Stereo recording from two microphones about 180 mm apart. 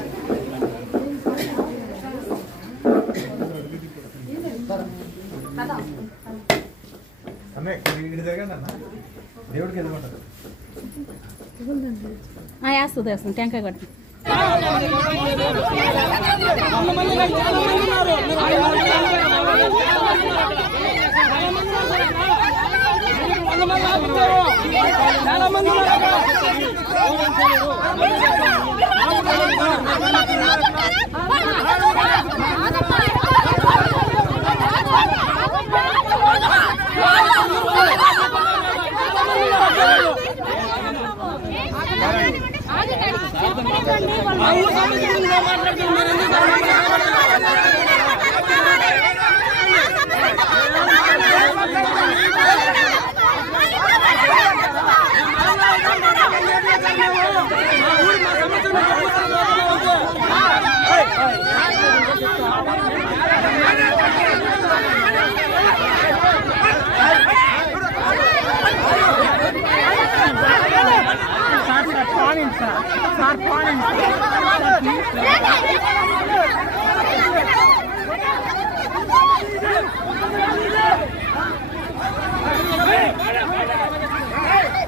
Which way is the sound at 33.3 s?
Centre (ahead or behind).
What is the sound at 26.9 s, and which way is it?
Speech, 20° right (ahead or behind).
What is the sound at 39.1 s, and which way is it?
Chatter, 10° right (ahead or behind).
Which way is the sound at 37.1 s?
Centre (ahead or behind).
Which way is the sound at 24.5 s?
25° right (ahead or behind).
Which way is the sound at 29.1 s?
5° right (ahead or behind).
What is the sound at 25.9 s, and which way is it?
Chatter, 20° right (ahead or behind).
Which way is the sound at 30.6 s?
Centre (ahead or behind).